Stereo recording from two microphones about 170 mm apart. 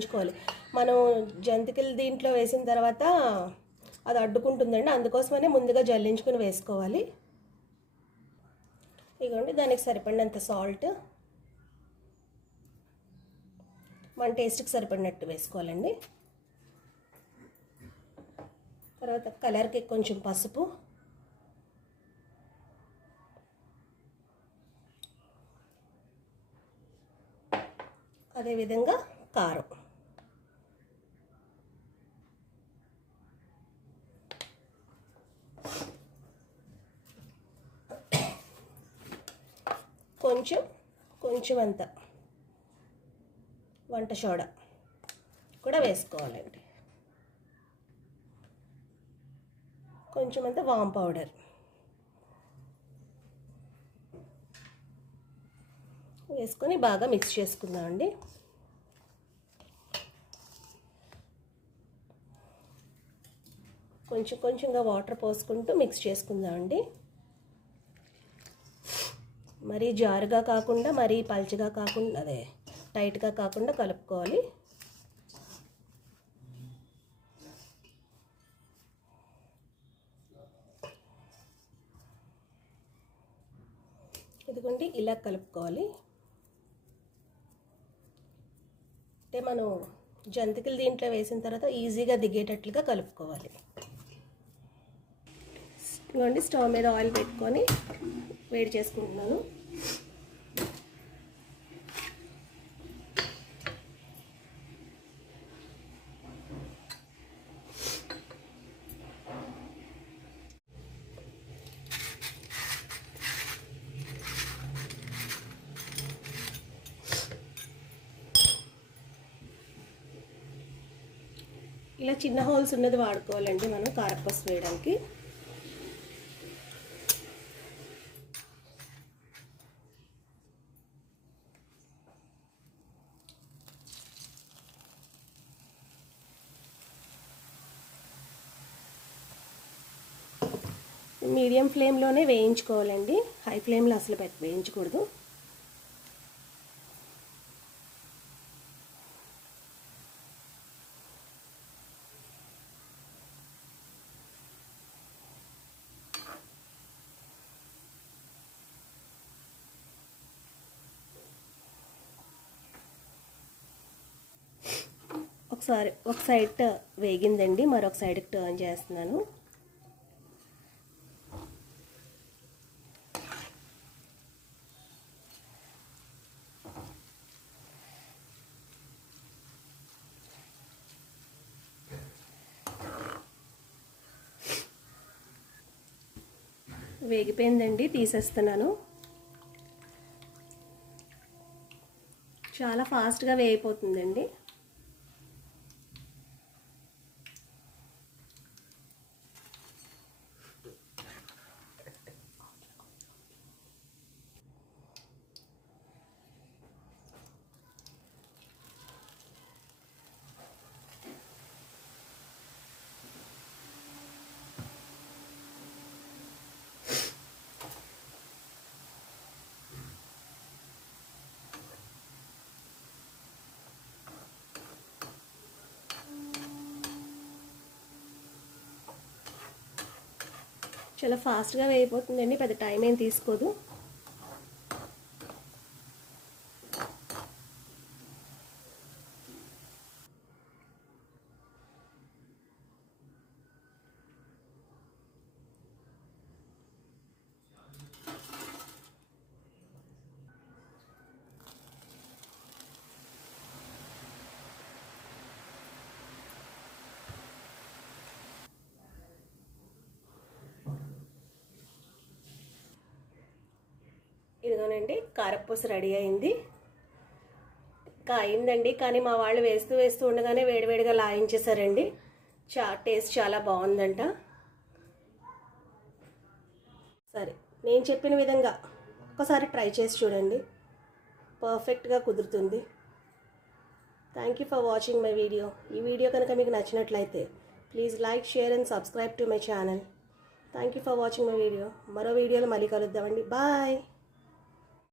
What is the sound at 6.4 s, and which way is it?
Speech, 35° left (ahead or behind).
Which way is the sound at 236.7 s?
Centre (ahead or behind).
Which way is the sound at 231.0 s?
40° left (ahead or behind).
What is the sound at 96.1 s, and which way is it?
A woman's voice, 65° left (ahead or behind).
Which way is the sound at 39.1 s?
70° left (ahead or behind).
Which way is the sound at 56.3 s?
35° left (ahead or behind).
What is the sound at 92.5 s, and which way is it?
A woman's voice, 35° left (ahead or behind).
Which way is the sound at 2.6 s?
35° left (ahead or behind).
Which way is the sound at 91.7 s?
Centre (ahead or behind).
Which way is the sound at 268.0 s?
10° right (ahead or behind).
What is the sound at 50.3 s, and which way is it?
Speech, 35° left (ahead or behind).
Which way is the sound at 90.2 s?
35° left (ahead or behind).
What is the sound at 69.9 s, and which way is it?
A woman's voice, 35° left (ahead or behind).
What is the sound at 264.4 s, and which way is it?
A woman's voice, 10° right (ahead or behind).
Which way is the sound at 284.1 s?
20° right (ahead or behind).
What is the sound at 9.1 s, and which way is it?
A woman's voice, 45° left (ahead or behind).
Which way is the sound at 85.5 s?
35° left (ahead or behind).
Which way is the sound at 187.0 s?
60° left (ahead or behind).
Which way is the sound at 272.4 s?
10° right (ahead or behind).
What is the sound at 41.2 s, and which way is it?
A woman's voice, 45° left (ahead or behind).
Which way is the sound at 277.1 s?
25° right (ahead or behind).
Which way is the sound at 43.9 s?
35° left (ahead or behind).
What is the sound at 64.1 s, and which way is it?
Speech, 35° left (ahead or behind).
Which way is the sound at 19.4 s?
55° left (ahead or behind).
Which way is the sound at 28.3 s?
50° left (ahead or behind).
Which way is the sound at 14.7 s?
45° left (ahead or behind).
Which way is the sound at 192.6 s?
55° left (ahead or behind).